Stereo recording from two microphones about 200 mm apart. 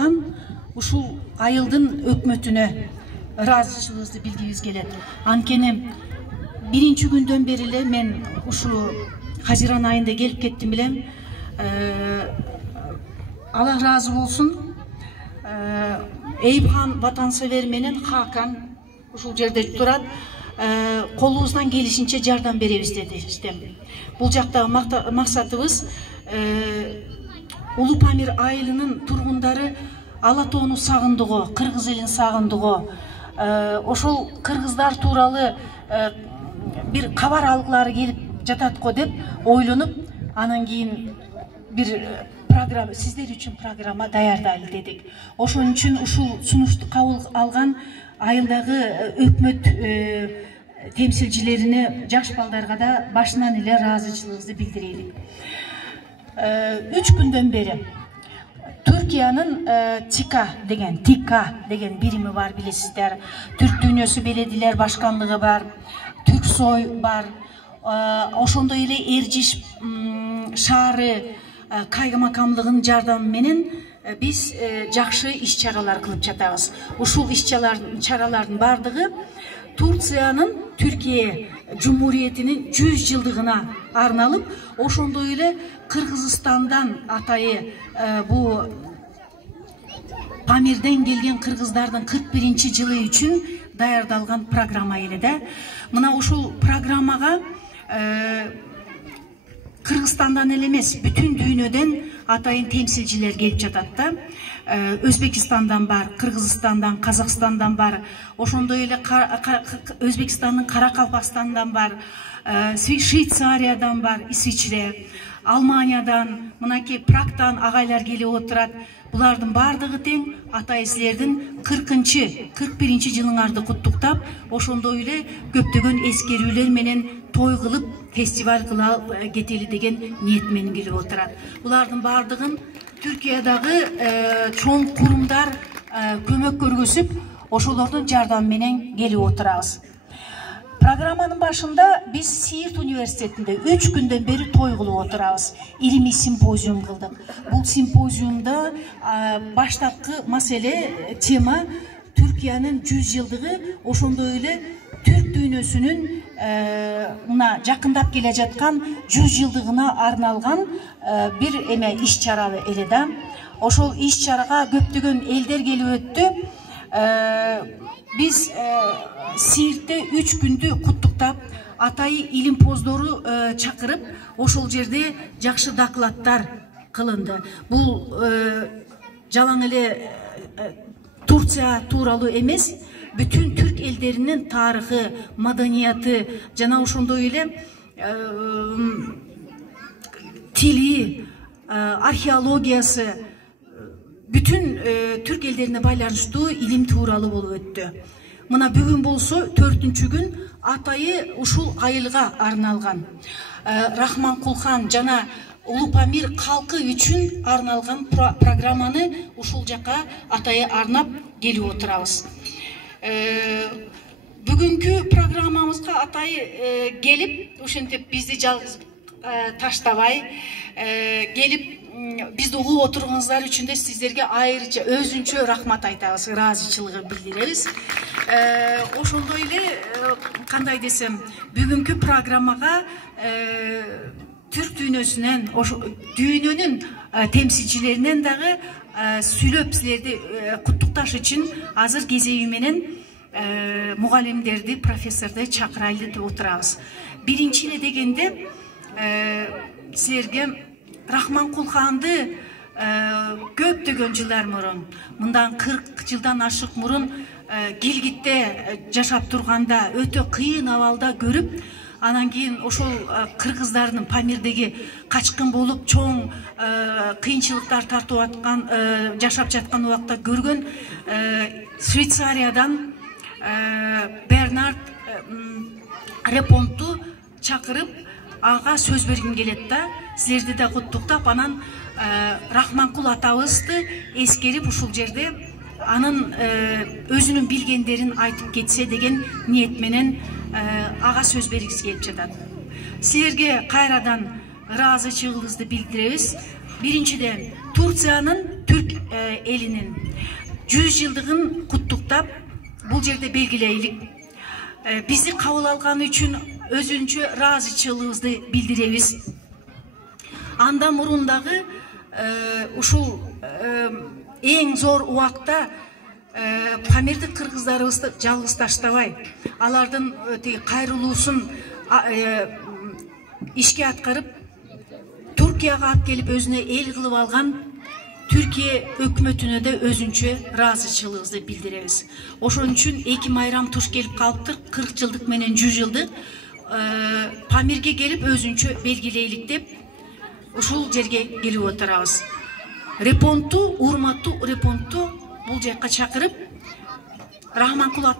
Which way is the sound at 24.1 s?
45° left (ahead or behind).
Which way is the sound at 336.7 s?
55° left (ahead or behind).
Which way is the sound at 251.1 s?
60° left (ahead or behind).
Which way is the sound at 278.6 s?
60° left (ahead or behind).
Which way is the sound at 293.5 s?
60° left (ahead or behind).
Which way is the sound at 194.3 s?
60° left (ahead or behind).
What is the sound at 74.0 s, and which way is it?
A woman's voice, 65° left (ahead or behind).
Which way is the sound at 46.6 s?
45° right (ahead or behind).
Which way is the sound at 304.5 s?
60° left (ahead or behind).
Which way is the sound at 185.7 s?
60° left (ahead or behind).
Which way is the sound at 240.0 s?
60° left (ahead or behind).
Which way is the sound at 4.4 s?
45° left (ahead or behind).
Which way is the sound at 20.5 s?
45° left (ahead or behind).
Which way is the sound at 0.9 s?
55° left (ahead or behind).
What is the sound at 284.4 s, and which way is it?
A woman's voice, 60° left (ahead or behind).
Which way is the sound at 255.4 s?
60° left (ahead or behind).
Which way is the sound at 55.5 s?
40° right (ahead or behind).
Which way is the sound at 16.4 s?
50° left (ahead or behind).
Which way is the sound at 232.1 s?
65° left (ahead or behind).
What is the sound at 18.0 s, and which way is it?
Speech, 45° left (ahead or behind).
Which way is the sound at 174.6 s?
60° left (ahead or behind).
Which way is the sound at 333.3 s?
60° left (ahead or behind).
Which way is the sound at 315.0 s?
55° left (ahead or behind).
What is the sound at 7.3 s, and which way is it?
Speech, 50° left (ahead or behind).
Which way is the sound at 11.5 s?
50° left (ahead or behind).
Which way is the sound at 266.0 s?
60° left (ahead or behind).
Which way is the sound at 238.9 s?
60° left (ahead or behind).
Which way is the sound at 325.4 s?
55° left (ahead or behind).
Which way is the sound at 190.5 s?
60° left (ahead or behind).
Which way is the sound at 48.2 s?
50° right (ahead or behind).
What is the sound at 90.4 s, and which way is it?
A woman's voice, 50° left (ahead or behind).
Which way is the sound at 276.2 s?
60° left (ahead or behind).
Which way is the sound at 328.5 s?
60° left (ahead or behind).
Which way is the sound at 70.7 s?
45° left (ahead or behind).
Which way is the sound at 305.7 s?
60° left (ahead or behind).